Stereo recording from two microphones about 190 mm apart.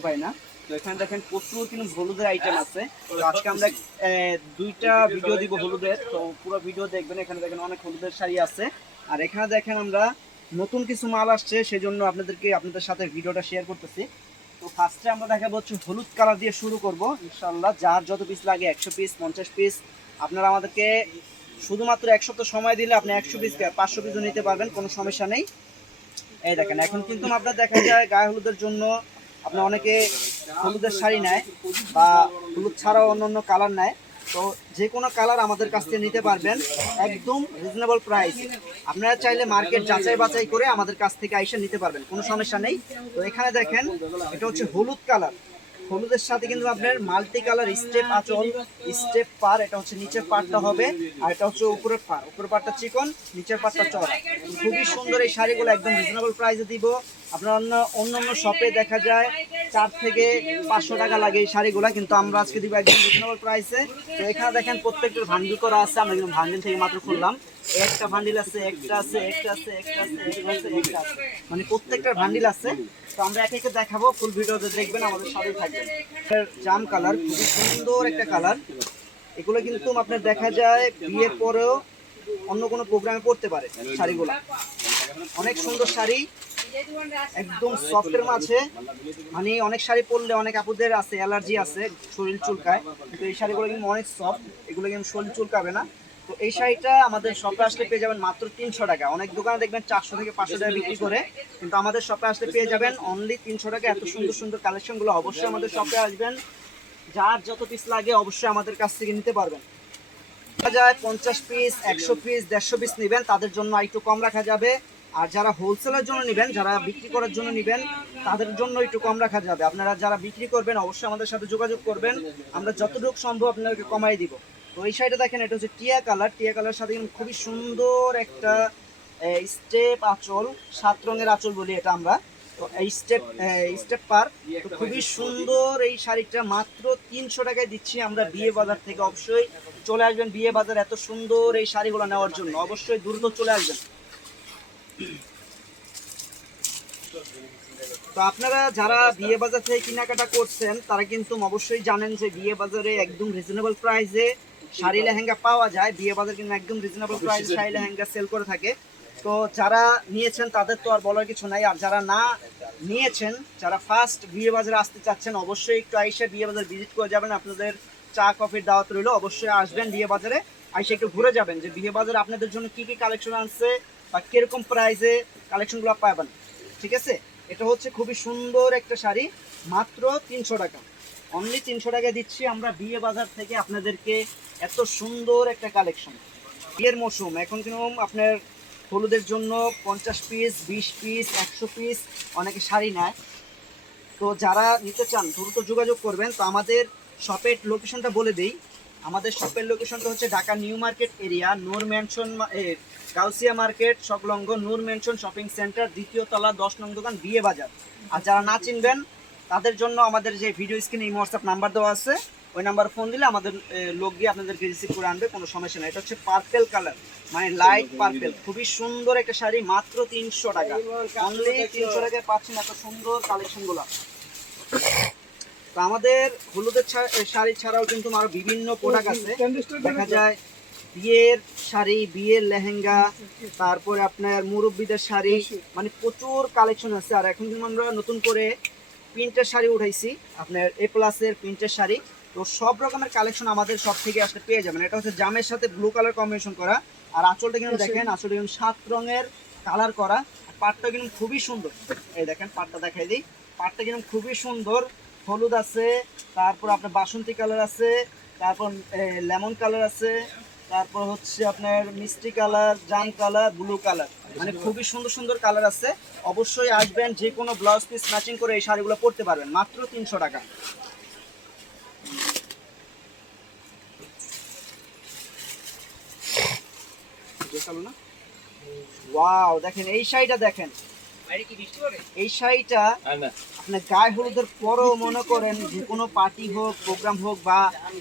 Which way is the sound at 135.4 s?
20° left (ahead or behind).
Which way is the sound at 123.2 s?
15° left (ahead or behind).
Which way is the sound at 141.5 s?
Centre (ahead or behind).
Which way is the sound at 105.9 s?
10° right (ahead or behind).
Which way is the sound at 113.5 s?
20° left (ahead or behind).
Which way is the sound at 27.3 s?
25° left (ahead or behind).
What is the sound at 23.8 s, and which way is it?
A man's voice, 5° left (ahead or behind).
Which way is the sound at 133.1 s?
20° left (ahead or behind).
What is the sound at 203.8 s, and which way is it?
Speech, centre (ahead or behind).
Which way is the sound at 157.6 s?
5° right (ahead or behind).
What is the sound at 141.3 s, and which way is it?
Speech, 20° left (ahead or behind).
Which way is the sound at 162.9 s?
Centre (ahead or behind).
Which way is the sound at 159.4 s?
10° left (ahead or behind).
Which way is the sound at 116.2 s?
10° left (ahead or behind).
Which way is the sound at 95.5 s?
5° right (ahead or behind).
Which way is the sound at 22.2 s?
5° left (ahead or behind).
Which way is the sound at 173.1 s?
5° left (ahead or behind).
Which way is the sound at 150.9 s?
Centre (ahead or behind).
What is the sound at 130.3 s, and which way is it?
Speech, 10° left (ahead or behind).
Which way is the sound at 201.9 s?
5° left (ahead or behind).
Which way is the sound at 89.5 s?
5° left (ahead or behind).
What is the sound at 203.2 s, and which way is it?
Speech, 20° left (ahead or behind).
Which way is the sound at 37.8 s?
Centre (ahead or behind).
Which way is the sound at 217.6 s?
5° left (ahead or behind).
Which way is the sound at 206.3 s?
5° left (ahead or behind).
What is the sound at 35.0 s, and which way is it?
A man's voice, 5° left (ahead or behind).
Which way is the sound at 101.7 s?
5° left (ahead or behind).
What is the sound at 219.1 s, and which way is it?
Speech, 10° left (ahead or behind).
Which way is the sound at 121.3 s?
35° left (ahead or behind).